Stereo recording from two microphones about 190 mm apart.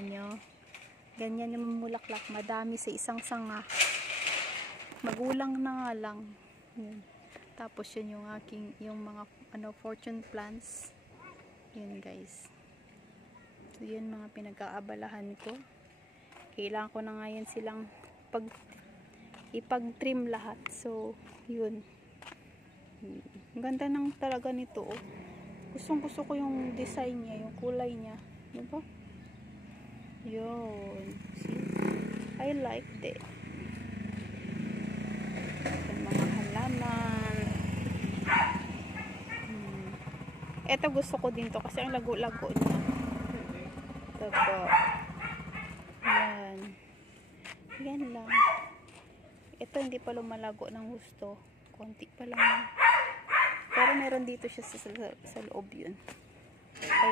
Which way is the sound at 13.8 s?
Centre (ahead or behind).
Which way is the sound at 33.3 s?
60° right (ahead or behind).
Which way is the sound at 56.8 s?
50° right (ahead or behind).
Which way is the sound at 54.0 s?
10° right (ahead or behind).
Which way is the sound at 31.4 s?
60° right (ahead or behind).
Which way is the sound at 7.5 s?
Centre (ahead or behind).